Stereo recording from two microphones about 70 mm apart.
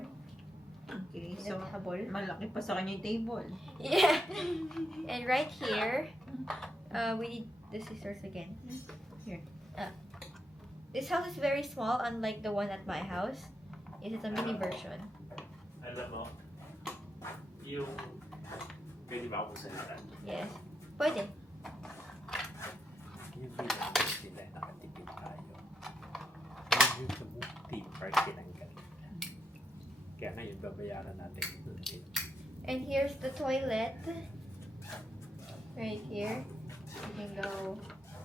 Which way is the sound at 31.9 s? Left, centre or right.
Centre.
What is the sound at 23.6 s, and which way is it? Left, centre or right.
Dishes, centre.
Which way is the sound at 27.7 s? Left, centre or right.
Left.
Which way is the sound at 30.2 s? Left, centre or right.
Left.